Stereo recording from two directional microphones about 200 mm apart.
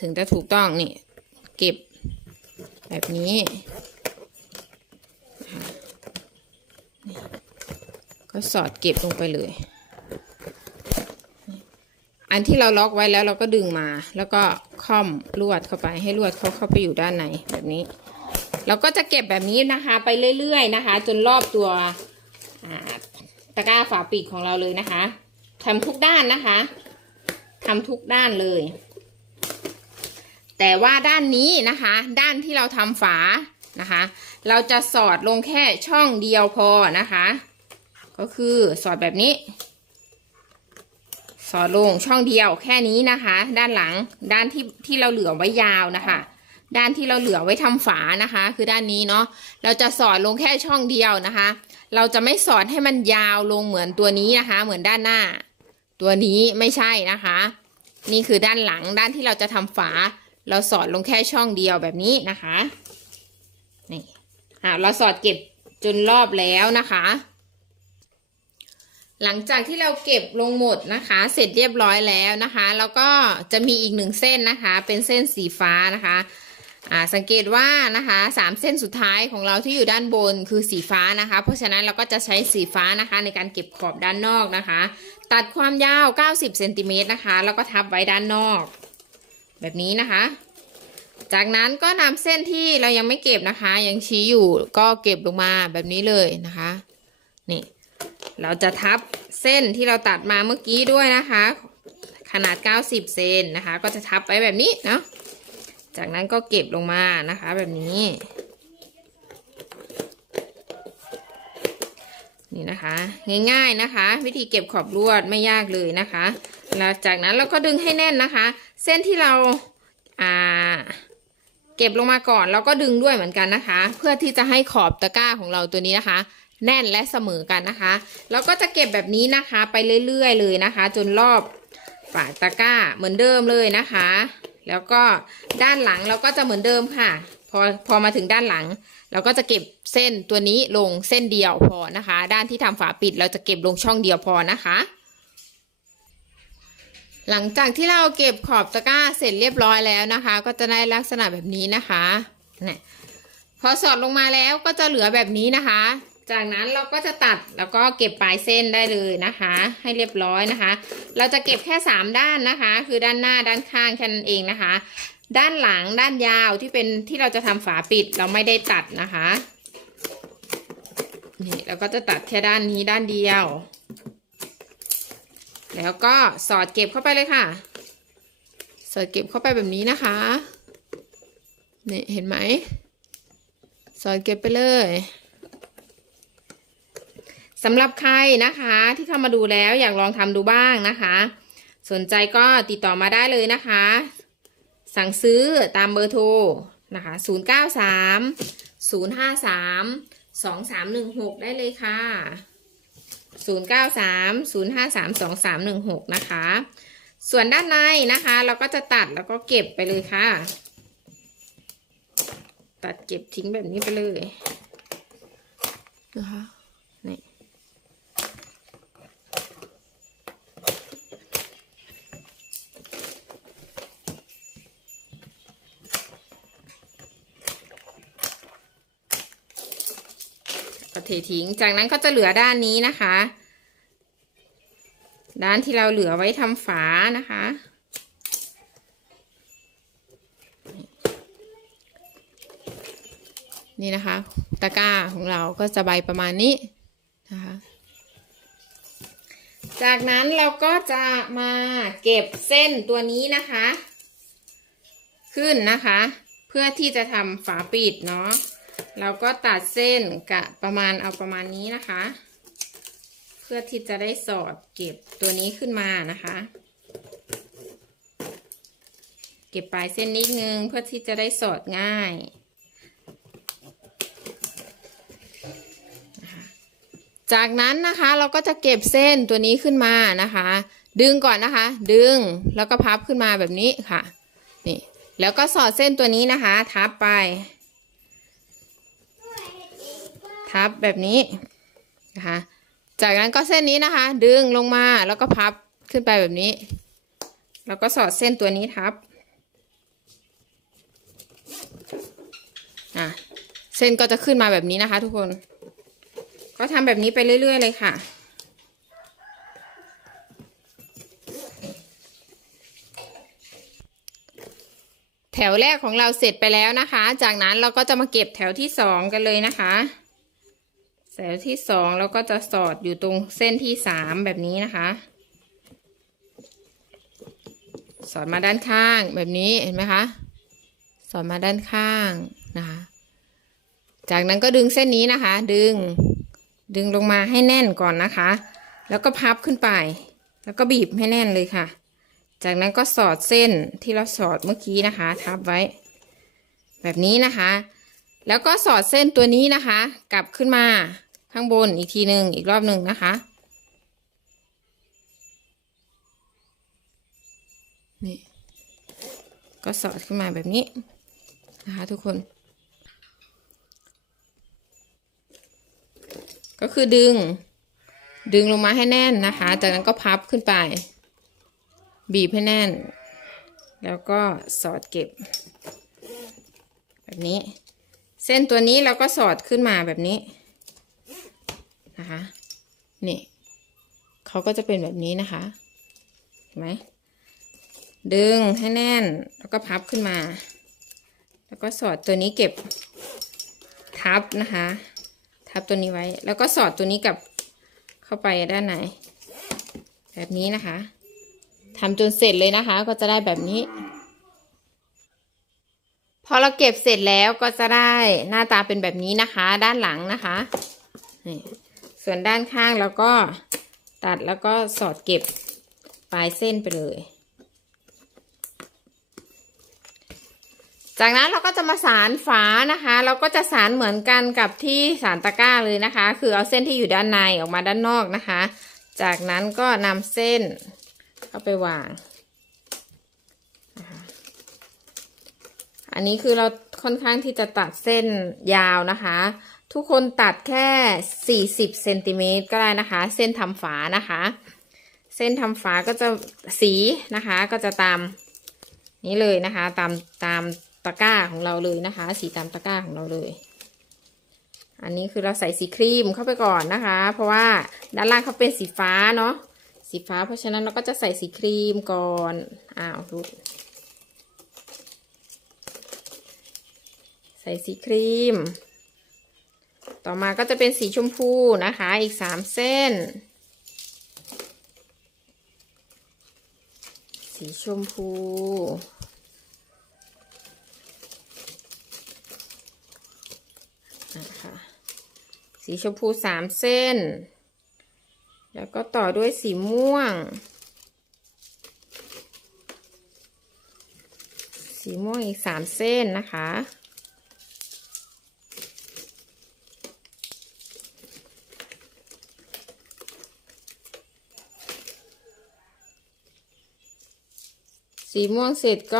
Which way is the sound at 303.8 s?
55° right (ahead or behind).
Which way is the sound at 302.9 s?
55° right (ahead or behind).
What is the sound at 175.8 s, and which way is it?
Speech, 55° right (ahead or behind).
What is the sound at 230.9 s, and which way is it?
Speech, 55° right (ahead or behind).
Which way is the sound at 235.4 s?
55° right (ahead or behind).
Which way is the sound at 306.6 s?
50° right (ahead or behind).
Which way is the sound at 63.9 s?
40° right (ahead or behind).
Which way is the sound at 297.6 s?
50° right (ahead or behind).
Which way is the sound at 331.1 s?
50° right (ahead or behind).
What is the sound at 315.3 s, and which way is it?
A woman's voice, 45° right (ahead or behind).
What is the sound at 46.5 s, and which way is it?
A woman's voice, 50° right (ahead or behind).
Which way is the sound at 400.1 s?
50° left (ahead or behind).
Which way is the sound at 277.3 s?
60° right (ahead or behind).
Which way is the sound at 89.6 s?
45° right (ahead or behind).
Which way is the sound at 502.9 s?
15° left (ahead or behind).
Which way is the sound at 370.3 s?
50° left (ahead or behind).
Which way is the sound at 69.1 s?
55° right (ahead or behind).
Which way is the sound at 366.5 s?
60° left (ahead or behind).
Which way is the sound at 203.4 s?
45° right (ahead or behind).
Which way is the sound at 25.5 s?
30° right (ahead or behind).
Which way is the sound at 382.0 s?
55° left (ahead or behind).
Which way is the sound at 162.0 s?
45° right (ahead or behind).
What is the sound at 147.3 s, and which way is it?
A woman's voice, 55° right (ahead or behind).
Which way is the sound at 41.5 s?
50° right (ahead or behind).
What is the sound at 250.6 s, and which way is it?
A woman's voice, 45° right (ahead or behind).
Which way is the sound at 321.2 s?
50° right (ahead or behind).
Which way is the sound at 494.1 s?
15° left (ahead or behind).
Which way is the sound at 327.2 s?
5° right (ahead or behind).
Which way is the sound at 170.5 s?
5° left (ahead or behind).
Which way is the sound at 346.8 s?
55° right (ahead or behind).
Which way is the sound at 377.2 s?
60° left (ahead or behind).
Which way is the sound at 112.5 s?
50° right (ahead or behind).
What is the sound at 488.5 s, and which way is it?
Speech, 15° left (ahead or behind).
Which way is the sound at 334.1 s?
50° right (ahead or behind).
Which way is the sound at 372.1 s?
45° left (ahead or behind).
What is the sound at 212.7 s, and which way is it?
A woman's voice, 50° right (ahead or behind).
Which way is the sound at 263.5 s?
50° right (ahead or behind).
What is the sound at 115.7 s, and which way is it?
A woman's voice, 50° right (ahead or behind).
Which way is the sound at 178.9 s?
55° right (ahead or behind).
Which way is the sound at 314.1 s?
45° right (ahead or behind).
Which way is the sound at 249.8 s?
40° right (ahead or behind).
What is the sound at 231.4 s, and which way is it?
Speech, 55° right (ahead or behind).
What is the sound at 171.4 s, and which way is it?
Speech, 45° right (ahead or behind).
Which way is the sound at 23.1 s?
30° right (ahead or behind).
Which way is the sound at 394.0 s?
55° left (ahead or behind).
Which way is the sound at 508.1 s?
20° left (ahead or behind).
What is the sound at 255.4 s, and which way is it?
Speech, 55° right (ahead or behind).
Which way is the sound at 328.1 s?
55° right (ahead or behind).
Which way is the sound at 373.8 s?
55° left (ahead or behind).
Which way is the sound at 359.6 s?
55° right (ahead or behind).